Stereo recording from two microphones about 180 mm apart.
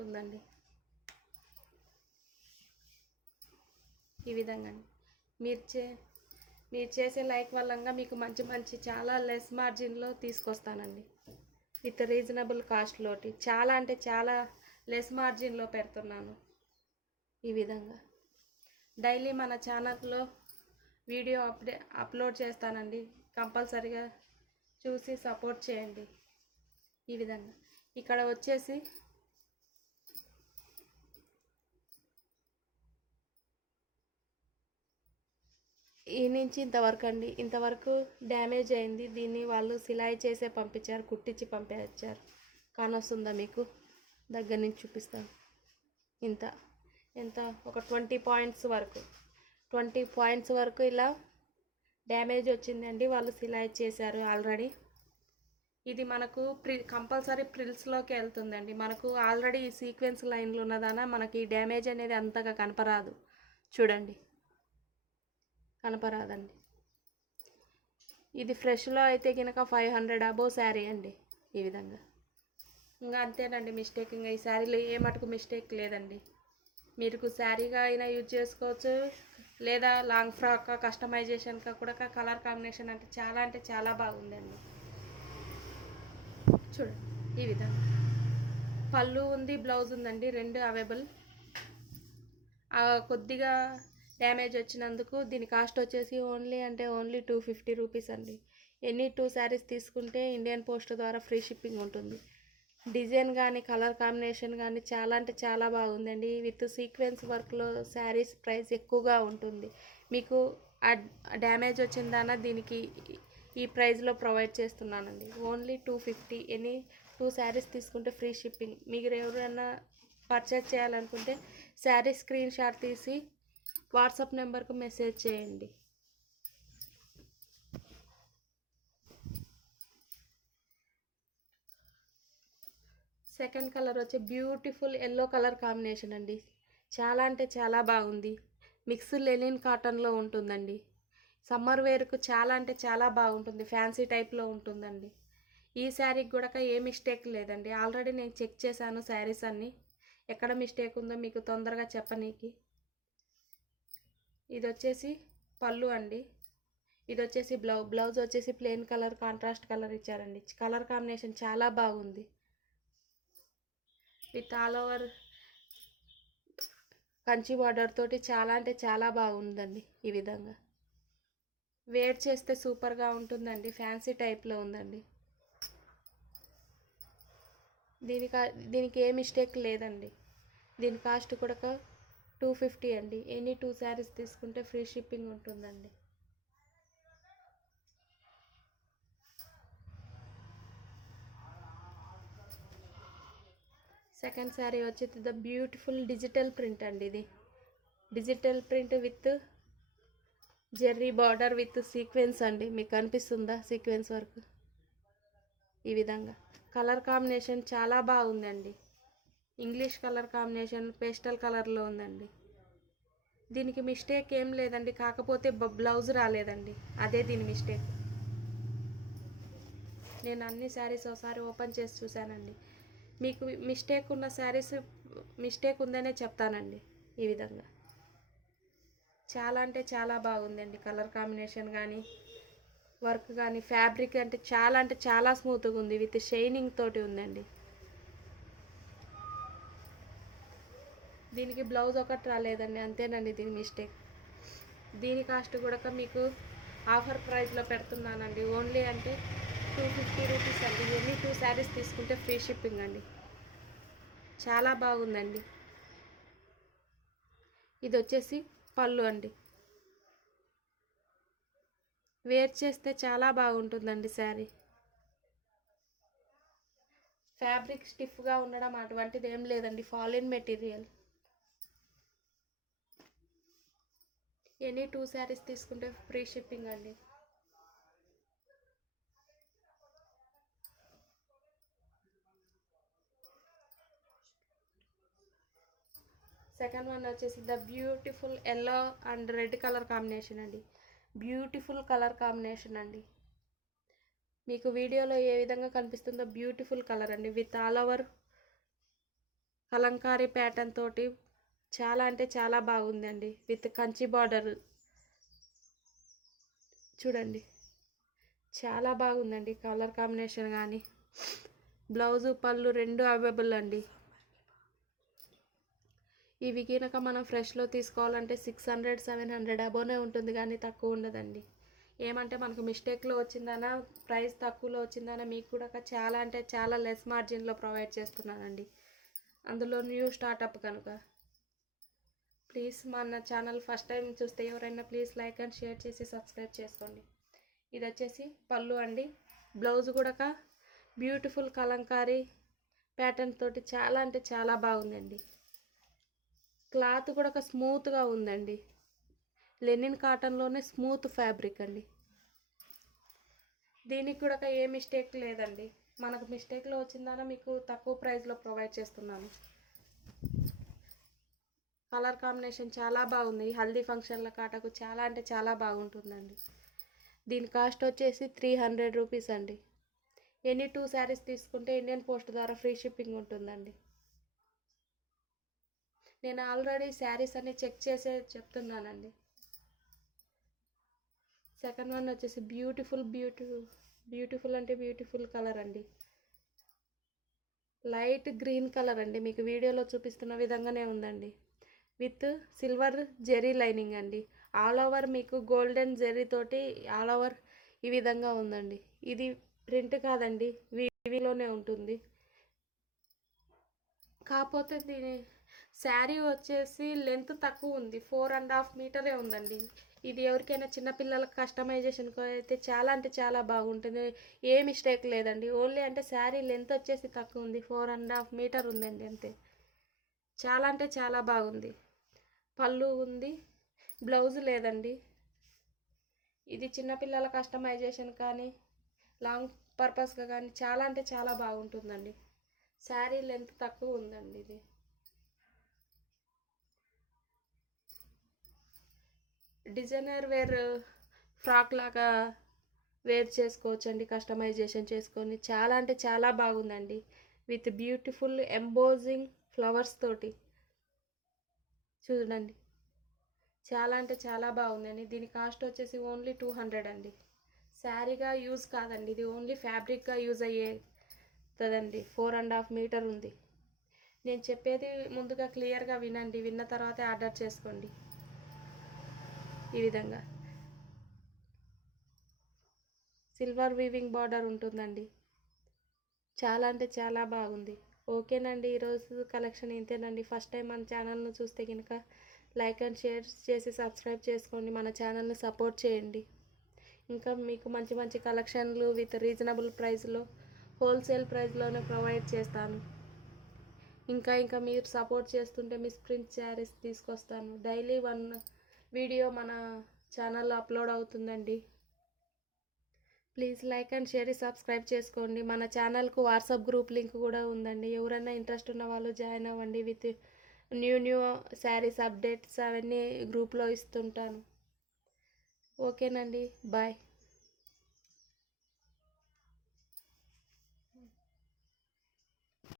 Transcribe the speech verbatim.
ఉందండి. ఈ విధంగా మీరు చే మీరు చేసే లైక్ వల్లంగా మీకు మంచి మంచి చాలా లెస్ మార్జిన్లో తీసుకొస్తానండి. విత్ రీజనబుల్ కాస్ట్లోటి చాలా అంటే చాలా లెస్ మార్జిన్లో పెడుతున్నాను. ఈ విధంగా డైలీ మన ఛానల్లో వీడియో అప్డే అప్లోడ్ చేస్తానండి. కంపల్సరిగా చూసి సపోర్ట్ చేయండి. ఈ విధంగా ఇక్కడ వచ్చేసి ఈ నుంచి ఇంతవరకు అండి, ఇంతవరకు డ్యామేజ్ అయింది. దీన్ని వాళ్ళు సిలాయి చేసే పంపించారు, కుట్టించి పంపించారు. కానొస్తుందా మీకు? దగ్గర నుంచి చూపిస్తాను. ఇంత ఎంత ఒక ట్వంటీ పాయింట్స్ వరకు ట్వంటీ పాయింట్స్ వరకు ఇలా డ్యామేజ్ వచ్చిందండి. వాళ్ళు సిలాయి చేశారు ఆల్రెడీ. ఇది మనకు ప్రి కంపల్సరీ ప్రిల్స్లోకి వెళ్తుందండి. మనకు ఆల్రెడీ ఈ సీక్వెన్స్ లైన్లు ఉన్నదాన మనకి డ్యామేజ్ అనేది అంతగా కనపరాదు. చూడండి, కనపరాదండి. ఇది ఫ్రెష్లో అయితే కనుక ఫైవ్ హండ్రెడ్ అబోవ్ శారీ అండి. ఈ విధంగా ఇంకా అంతేనండి మిస్టేక్. ఇంకా ఈ శారీలో ఏ మటుకు మిస్టేక్ లేదండి. మీరు శారీగా అయినా యూజ్ చేసుకోవచ్చు, లేదా లాంగ్ ఫ్రాక్ కస్టమైజేషన్గా కూడా కలర్ కాంబినేషన్ అంటే చాలా అంటే చాలా బాగుందండి. చూడండి, ఈ విధంగా పళ్ళు ఉంది, బ్లౌజ్ ఉందండి, రెండు అవైలబుల్. కొద్దిగా డ్యామేజ్ వచ్చినందుకు దీని కాస్ట్ వచ్చేసి ఓన్లీ అంటే ఓన్లీ టూ ఫిఫ్టీ రూపీస్ అండి. ఎనీ టూ శారీస్ తీసుకుంటే ఇండియన్ పోస్ట్ ద్వారా ఫ్రీ షిప్పింగ్ ఉంటుంది. డిజైన్ కానీ కలర్ కాంబినేషన్ కానీ చాలా అంటే చాలా బాగుందండి. విత్ సీక్వెన్స్ వర్క్లో శారీస్ ప్రైస్ ఎక్కువగా ఉంటుంది. మీకు డ్యామేజ్ వచ్చిందన్న దీనికి ఈ ప్రైస్లో ప్రొవైడ్ చేస్తున్నానండి. Only two fifty. Any two saris తీసుకుంటే ఫ్రీ షిప్పింగ్. మీరు ఎవరైనా పర్చేజ్ చేయాలనుకుంటే శారీ స్క్రీన్ షాట్ తీసి వాట్సాప్ నెంబర్కు మెసేజ్ చేయండి. సెకండ్ కలర్ వచ్చి బ్యూటిఫుల్ ఎల్లో కలర్ కాంబినేషన్ అండి. చాలా అంటే చాలా బాగుంది. మిక్స్డ్ లెనిన్ కాటన్లో ఉంటుందండి. సమ్మర్ వేర్కు చాలా అంటే చాలా బాగుంటుంది. ఫ్యాన్సీ టైప్లో ఉంటుందండి. ఈ శారీకి కూడా ఏ మిస్టేక్ లేదండి. ఆల్రెడీ నేను చెక్ చేశాను శారీస్ అన్నీ. ఎక్కడ మిస్టేక్ ఉందో మీకు తొందరగా చెప్పనీకి. ఇది వచ్చేసి పళ్ళు అండి. ఇది వచ్చేసి బ్లౌ బ్లౌజ్ వచ్చేసి ప్లెయిన్ కలర్ కాంట్రాస్ట్ కలర్ ఇచ్చారండి. కలర్ కాంబినేషన్ చాలా బాగుంది. With all over Kanchi border తోటి చాలా అంటే చాలా బాగుందండి. ఈ విధంగా వేర్ చేస్తే సూపర్గా ఉంటుందండి. ఫ్యాన్సీ టైప్లో ఉందండి. దీనికి దీనికి ఏ మిస్టేక్ లేదండి. దీని కాస్ట్ కూడా టూ ఫిఫ్టీ అండి. ఎనీ టూ శారీస్ తీసుకుంటే ఫ్రీ షిప్పింగ్ ఉంటుందండి. సెకండ్ శారీ వచ్చేది ద బ్యూటిఫుల్ డిజిటల్ ప్రింట్ అండి. ఇది digital print with Jerry border with sequence అండి. మీకు కనిపిస్తుందా సీక్వెన్స్ వర్క్? ఈ విధంగా కలర్ కాంబినేషన్ చాలా బాగుందండి. ఇంగ్లీష్ కలర్ కాంబినేషన్ పేస్టల్ కలర్లో ఉందండి. దీనికి మిస్టేక్ ఏం లేదండి. కాకపోతే బ్లౌజ్ రాలేదండి, అదే దీని మిస్టేక్. నేను అన్ని శారీస్ ఒకసారి ఓపెన్ చేసి చూశానండి. మీకు మిస్టేక్ ఉన్న శారీస్ మిస్టేక్ ఉందనే చెప్తానండి. ఈ విధంగా చాలా అంటే చాలా బాగుందండి. కలర్ కాంబినేషన్ కానీ వర్క్ కానీ ఫ్యాబ్రిక్ అంటే చాలా అంటే చాలా స్మూత్గా ఉంది. విత్ షైనింగ్ తోటి ఉందండి. దీనికి బ్లౌజ్ ఒకటి రాలేదండి, అంతేనండి దీని మిస్టేక్. దీని కాస్ట్ కూడా మీకు ఆఫర్ ప్రైస్లో పెడుతున్నానండి. ఓన్లీ అంటే టూ ఫిఫ్టీ రూపీస్ అండి. ఎన్ని టూ శారీస్ తీసుకుంటే ఫ్రీ షిప్పింగ్ అండి. చాలా బాగుందండి. ఇది వచ్చేసి పళ్ళు అండి. వేర్ చేస్తే చాలా బాగుంటుందండి శారీ. ఫ్యాబ్రిక్ స్టిఫ్గా ఉండడం అటువంటిది ఏం లేదండి. ఫాలిన్ మెటీరియల్. ఎనీ టూ శారీస్ తీసుకుంటే ఫ్రీ షిప్పింగ్ అండి. సెకండ్ వన్ వచ్చేసి the beautiful yellow and red colour combination అండి. బ్యూటిఫుల్ కలర్ కాంబినేషన్ అండి. మీకు వీడియోలో ఏ విధంగా కనిపిస్తుందో బ్యూటిఫుల్ కలర్ అండి. With all over Kalamkari pattern తోటి చాలా అంటే చాలా బాగుందండి. విత్ కంచి బార్డర్ చూడండి, చాలా బాగుందండి కలర్ కాంబినేషన్ కానీ. బ్లౌజు పళ్ళు రెండు అవైలబుల్ అండి. ఇవి కనుక మనం ఫ్రెష్లో తీసుకోవాలంటే సిక్స్ హండ్రెడ్ సెవెన్ హండ్రెడ్ అబోనే ఉంటుంది కానీ తక్కువ ఉండదండి. ఏమంటే మనకు మిస్టేక్లో వచ్చిందనా, ప్రైస్ తక్కువలో వచ్చిందనా మీకు కూడా చాలా అంటే చాలా లెస్ మార్జిన్లో ప్రొవైడ్ చేస్తున్నానండి. అందులో న్యూ స్టార్టప్ కనుక ప్లీజ్ మన ఛానల్ ఫస్ట్ టైం చూస్తే ఎవరైనా ప్లీజ్ లైక్ అండ్ షేర్ చేసి సబ్స్క్రైబ్ చేసుకోండి. ఇది వచ్చేసి పళ్ళు అండి. బ్లౌజ్ కూడా బ్యూటిఫుల్ కలంకారీ ప్యాటర్న్ తోటి చాలా అంటే చాలా బాగుందండి. క్లాత్ కూడా స్మూత్గా ఉందండి. లెనిన్ కాటన్లోనే స్మూత్ ఫ్యాబ్రిక్ అండి. దీనికి కూడా ఏ మిస్టేక్ లేదండి. మనకు మిస్టేక్లో వచ్చిందన మీకు తక్కువ ప్రైస్లో ప్రొవైడ్ చేస్తున్నాను. కలర్ కాంబినేషన్ చాలా బాగుంది. హల్దీ ఫంక్షన్ల కాటకు చాలా అంటే చాలా బాగుంటుందండి. దీని కాస్ట్ వచ్చేసి త్రీ హండ్రెడ్ రూపీస్ అండి. ఎనీ టూ శారీస్ తీసుకుంటే ఇండియన్ పోస్ట్ ద్వారా ఫ్రీ షిప్పింగ్ ఉంటుందండి. నేను ఆల్రెడీ శారీస్ అన్ని చెక్ చేసే చెప్తున్నానండి. సెకండ్ వన్ వచ్చేసి బ్యూటిఫుల్ బ్యూటిఫుల్ బ్యూటిఫుల్ అంటే బ్యూటిఫుల్ కలర్ అండి. లైట్ గ్రీన్ కలర్ అండి. మీకు వీడియోలో చూపిస్తున్న విధంగానే ఉందండి. విత్ సిల్వర్ జెరీ లైనింగ్ అండి. ఆల్ ఓవర్ మీకు గోల్డెన్ జెరీ తోటి ఆల్ ఓవర్ ఈ విధంగా ఉందండి. ఇది ప్రింట్ కాదండి, వీవిలోనే ఉంటుంది. కాకపోతే దీని శారీ వచ్చేసి లెంత్ తక్కువ ఉంది, ఫోర్ అండ్ హాఫ్ మీటరే ఉందండి. ఇది ఎవరికైనా చిన్నపిల్లలకు కస్టమైజేషన్కి అయితే చాలా అంటే చాలా బాగుంటుంది. ఏ మిస్టేక్ లేదండి. ఓన్లీ అంటే శారీ లెంత్ వచ్చేసి తక్కువ ఉంది, ఫోర్ అండ్ హాఫ్ మీటర్ ఉందండి అంతే. చాలా అంటే చాలా బాగుంది. పళ్ళు ఉంది, బ్లౌజ్ లేదండి. ఇది చిన్నపిల్లల కస్టమైజేషన్ కానీ లాంగ్ పర్పస్గా కానీ చాలా అంటే చాలా బాగుంటుందండి. శారీ లెంత్ తక్కువ ఉందండి. ఇది డిజైనర్ వేర్ ఫ్రాక్ లాగా వేర్ చేసుకోవచ్చండి, కస్టమైజేషన్ చేసుకొని. చాలా అంటే చాలా బాగుందండి. విత్ బ్యూటిఫుల్ ఎంబోజింగ్ ఫ్లవర్స్ తోటి చూడండి. చాలా అంటే చాలా బాగుందండి. దీని కాస్ట్ వచ్చేసి ఓన్లీ టూ హండ్రెడ్ అండి. శారీగా యూజ్ కాదండి, ఇది only ఫ్యాబ్రిక్గా use అయ్యేదండి. Four and half metre ఉంది. నేను చెప్పేది ముందుగా క్లియర్గా వినండి, విన్న తర్వాతే ఆర్డర్ చేసుకోండి. ఈ విధంగా సిల్వర్ వీవింగ్ బార్డర్ ఉంటుందండి. చాలా అంటే చాలా బాగుంది. ఓకేనండి, ఈరోజు కలెక్షన్ ఇంతేనండి. ఫస్ట్ టైం మన ఛానల్ను చూస్తే కనుక లైక్ అండ్ షేర్ చేసి సబ్స్క్రైబ్ చేసుకోండి. మన ఛానల్ని సపోర్ట్ చేయండి. ఇంకా మీకు మంచి మంచి కలెక్షన్లు విత్ రీజనబుల్ ప్రైస్లో హోల్సేల్ ప్రైస్లోనే ప్రొవైడ్ చేస్తాను. ఇంకా ఇంకా మీరు సపోర్ట్ చేస్తుంటే మిస్ ప్రింట్ శారీస్ తీసుకొస్తాను. డైలీ వన్ వీడియో మన ఛానల్లో అప్లోడ్ అవుతుందండి. Please like and share subscribe చేసుకోండి. మన ఛానల్కు వాట్సాప్ గ్రూప్ లింక్ కూడా ఉందండి. ఎవరైనా ఇంట్రెస్ట్ ఉన్న వాళ్ళు జాయిన్ అవ్వండి. With new new saris updates అవన్నీ గ్రూప్లో ఇస్తుంటాను. ఓకేనండి, బాయ్.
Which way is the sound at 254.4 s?
65° right (ahead or behind).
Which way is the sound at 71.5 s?
55° right (ahead or behind).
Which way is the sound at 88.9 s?
60° right (ahead or behind).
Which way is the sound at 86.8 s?
60° right (ahead or behind).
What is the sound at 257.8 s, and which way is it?
Speech, 60° right (ahead or behind).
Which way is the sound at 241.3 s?
65° right (ahead or behind).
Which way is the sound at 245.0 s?
65° right (ahead or behind).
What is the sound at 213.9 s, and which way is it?
A woman's voice, 65° right (ahead or behind).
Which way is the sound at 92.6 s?
60° right (ahead or behind).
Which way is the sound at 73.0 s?
55° right (ahead or behind).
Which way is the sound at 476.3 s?
50° right (ahead or behind).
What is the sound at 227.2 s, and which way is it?
A woman's voice, 50° right (ahead or behind).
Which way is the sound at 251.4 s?
60° right (ahead or behind).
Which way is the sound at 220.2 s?
60° right (ahead or behind).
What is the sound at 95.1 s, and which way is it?
A woman's voice, 55° right (ahead or behind).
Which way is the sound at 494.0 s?
65° right (ahead or behind).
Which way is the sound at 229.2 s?
60° right (ahead or behind).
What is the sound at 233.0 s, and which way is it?
A woman's voice, 55° right (ahead or behind).